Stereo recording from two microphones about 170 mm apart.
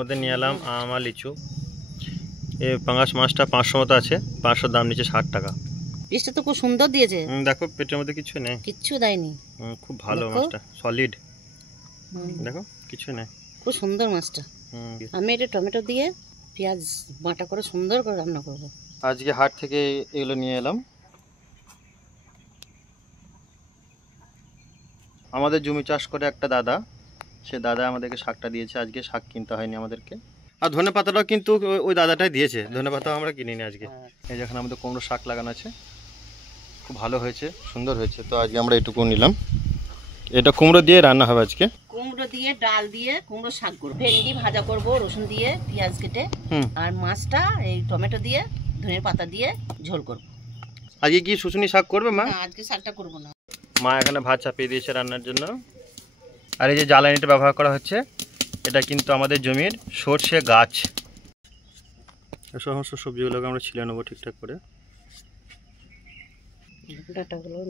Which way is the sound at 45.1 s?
90° right.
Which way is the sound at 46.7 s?
85° right.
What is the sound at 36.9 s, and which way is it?
Speech, 10° left (ahead or behind).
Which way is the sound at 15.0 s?
70° right (ahead or behind).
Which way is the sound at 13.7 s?
70° right (ahead or behind).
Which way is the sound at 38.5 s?
20° right (ahead or behind).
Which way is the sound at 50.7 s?
Centre (ahead or behind).